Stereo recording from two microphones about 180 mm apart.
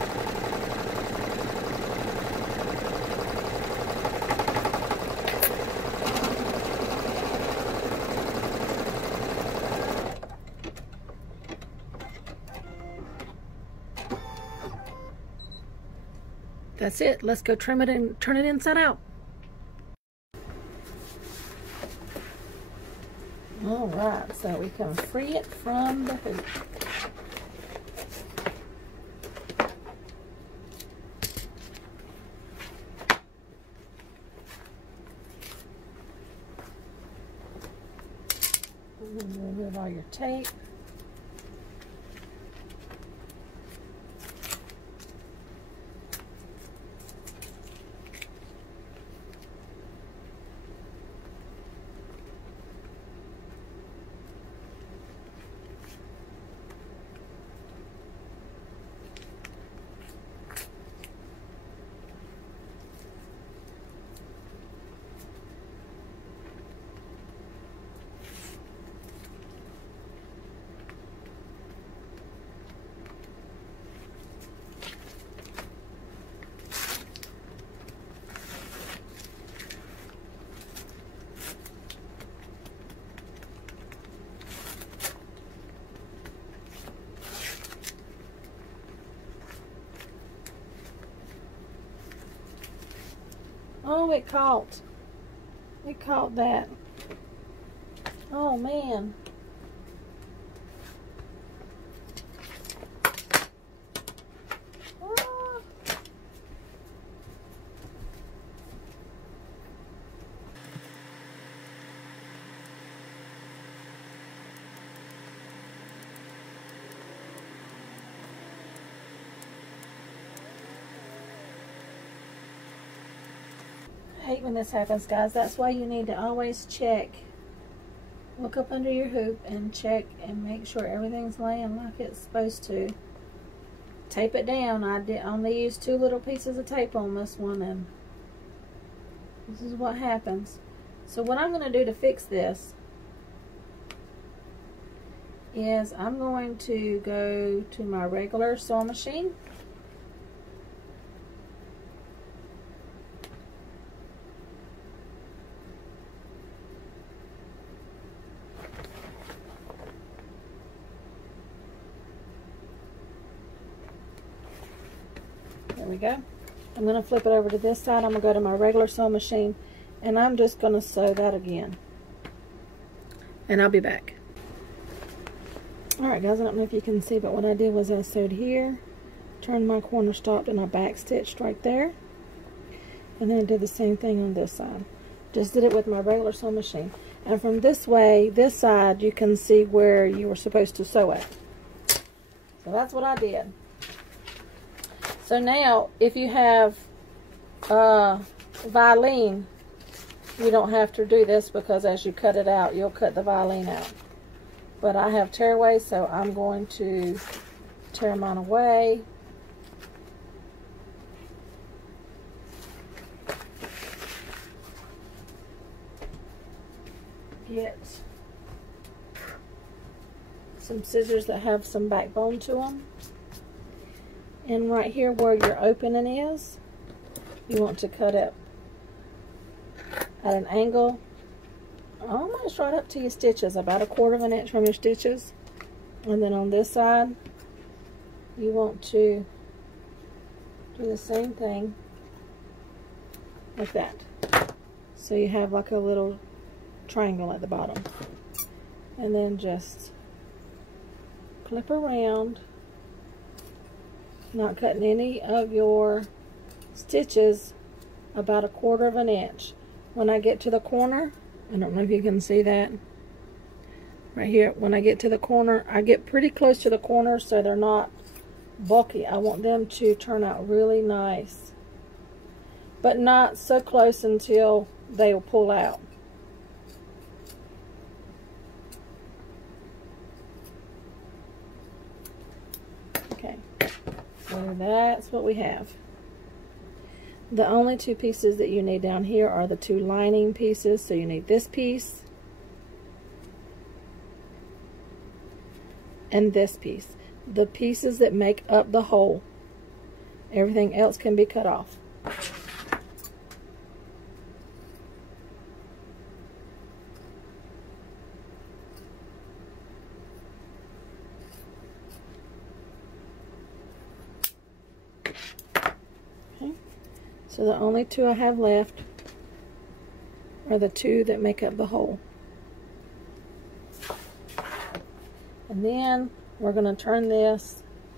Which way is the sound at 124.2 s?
25° right (ahead or behind).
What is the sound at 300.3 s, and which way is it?
A woman's voice, 50° right (ahead or behind).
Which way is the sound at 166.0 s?
35° right (ahead or behind).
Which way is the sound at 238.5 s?
30° right (ahead or behind).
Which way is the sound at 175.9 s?
40° right (ahead or behind).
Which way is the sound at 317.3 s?
45° right (ahead or behind).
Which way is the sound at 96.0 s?
40° right (ahead or behind).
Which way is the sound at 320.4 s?
50° right (ahead or behind).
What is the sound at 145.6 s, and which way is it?
Speech, 20° right (ahead or behind).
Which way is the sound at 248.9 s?
40° right (ahead or behind).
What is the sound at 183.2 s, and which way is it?
Speech, 45° right (ahead or behind).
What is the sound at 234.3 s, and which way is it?
Speech, 45° right (ahead or behind).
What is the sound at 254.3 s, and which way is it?
Speech, 40° right (ahead or behind).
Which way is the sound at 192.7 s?
30° right (ahead or behind).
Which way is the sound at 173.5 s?
70° right (ahead or behind).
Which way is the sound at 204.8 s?
25° right (ahead or behind).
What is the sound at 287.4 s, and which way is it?
A woman's voice, 45° right (ahead or behind).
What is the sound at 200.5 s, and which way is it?
A woman's voice, 25° right (ahead or behind).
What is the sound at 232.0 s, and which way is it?
A woman's voice, 30° right (ahead or behind).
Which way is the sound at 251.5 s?
35° right (ahead or behind).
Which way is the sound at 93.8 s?
30° right (ahead or behind).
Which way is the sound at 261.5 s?
55° right (ahead or behind).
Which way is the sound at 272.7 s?
40° right (ahead or behind).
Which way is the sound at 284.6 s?
35° right (ahead or behind).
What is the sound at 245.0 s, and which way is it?
Speech, 45° right (ahead or behind).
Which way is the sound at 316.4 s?
45° right (ahead or behind).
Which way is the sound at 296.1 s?
45° right (ahead or behind).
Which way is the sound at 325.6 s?
30° right (ahead or behind).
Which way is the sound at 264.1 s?
65° right (ahead or behind).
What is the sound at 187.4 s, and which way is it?
A woman's voice, 45° right (ahead or behind).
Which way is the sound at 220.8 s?
40° right (ahead or behind).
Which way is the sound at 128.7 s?
25° right (ahead or behind).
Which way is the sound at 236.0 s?
40° right (ahead or behind).